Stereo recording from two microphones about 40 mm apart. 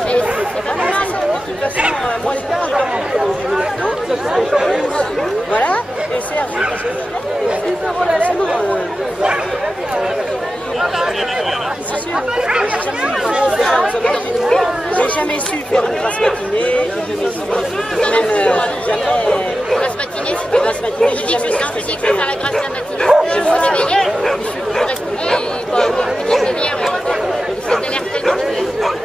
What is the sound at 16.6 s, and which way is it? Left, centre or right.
Speech, left.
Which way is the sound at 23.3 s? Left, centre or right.
Left.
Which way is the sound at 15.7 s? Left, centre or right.
Left.